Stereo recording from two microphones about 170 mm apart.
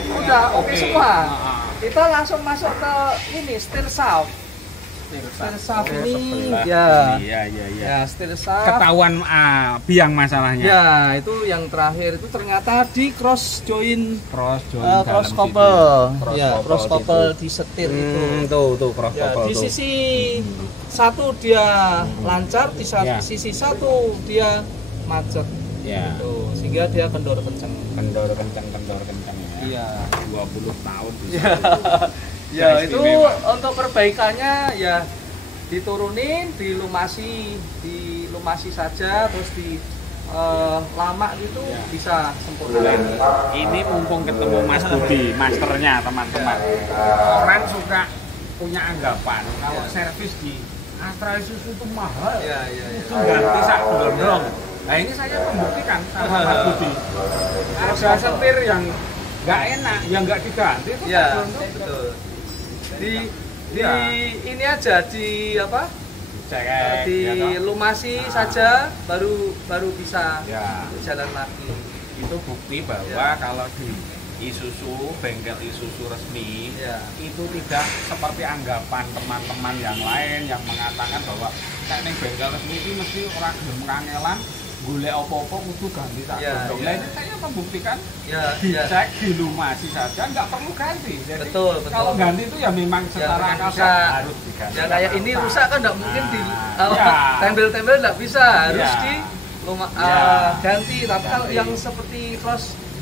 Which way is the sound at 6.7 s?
20° right (ahead or behind).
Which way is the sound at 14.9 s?
35° right (ahead or behind).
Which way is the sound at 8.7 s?
55° left (ahead or behind).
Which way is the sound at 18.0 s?
15° left (ahead or behind).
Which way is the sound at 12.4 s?
35° right (ahead or behind).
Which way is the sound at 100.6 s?
5° left (ahead or behind).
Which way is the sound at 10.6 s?
25° right (ahead or behind).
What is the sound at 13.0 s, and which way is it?
Speech, 60° right (ahead or behind).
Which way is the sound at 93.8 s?
5° left (ahead or behind).